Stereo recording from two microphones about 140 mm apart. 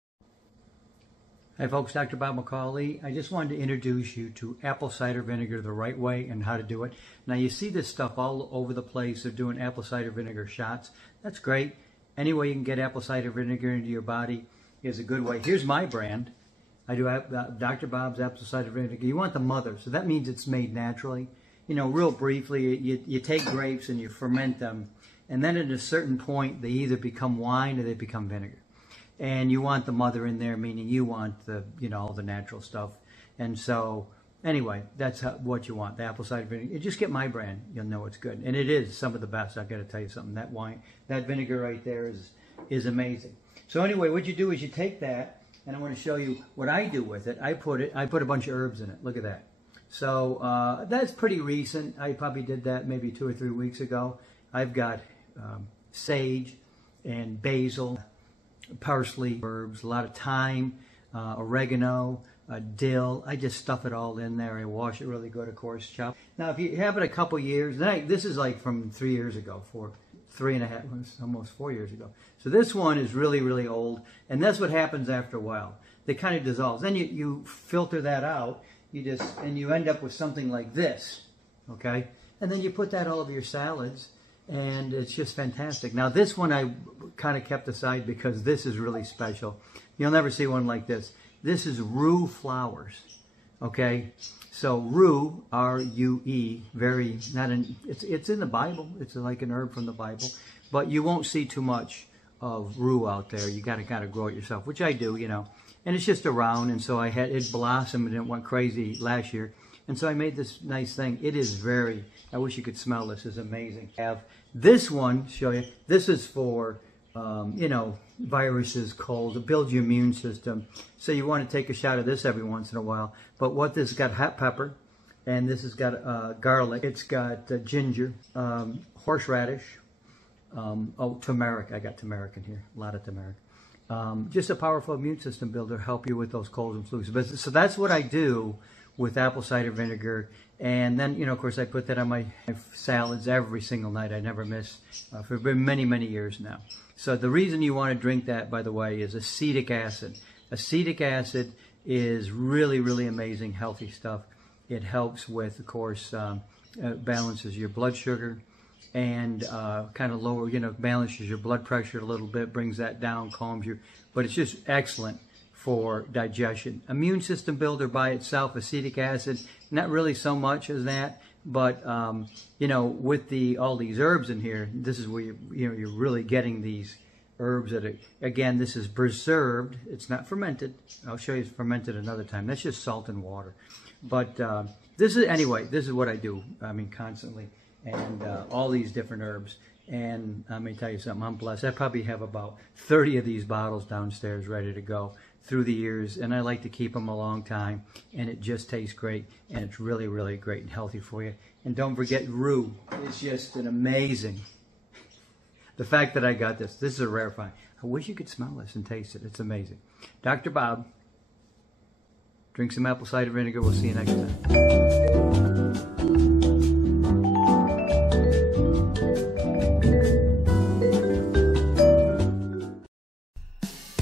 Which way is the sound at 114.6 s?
10° left (ahead or behind).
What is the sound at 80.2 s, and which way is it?
Speech, 25° right (ahead or behind).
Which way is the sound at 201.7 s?
5° right (ahead or behind).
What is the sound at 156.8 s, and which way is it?
Speech, centre (ahead or behind).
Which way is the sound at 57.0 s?
15° left (ahead or behind).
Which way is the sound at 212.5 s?
Centre (ahead or behind).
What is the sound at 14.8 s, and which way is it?
A man's voice, 20° right (ahead or behind).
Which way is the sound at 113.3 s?
15° right (ahead or behind).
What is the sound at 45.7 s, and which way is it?
Speech, 30° right (ahead or behind).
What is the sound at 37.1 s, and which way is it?
Speech, 10° left (ahead or behind).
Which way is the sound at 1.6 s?
Centre (ahead or behind).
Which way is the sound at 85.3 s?
15° left (ahead or behind).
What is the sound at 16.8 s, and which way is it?
Speech, 15° left (ahead or behind).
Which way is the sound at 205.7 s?
10° left (ahead or behind).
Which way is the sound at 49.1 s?
25° left (ahead or behind).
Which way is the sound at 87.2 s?
15° left (ahead or behind).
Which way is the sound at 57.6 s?
Centre (ahead or behind).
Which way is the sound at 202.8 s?
25° right (ahead or behind).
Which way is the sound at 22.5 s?
10° right (ahead or behind).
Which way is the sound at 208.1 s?
5° left (ahead or behind).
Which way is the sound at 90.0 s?
10° left (ahead or behind).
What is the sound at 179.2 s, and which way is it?
A man's voice, 5° left (ahead or behind).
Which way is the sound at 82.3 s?
30° left (ahead or behind).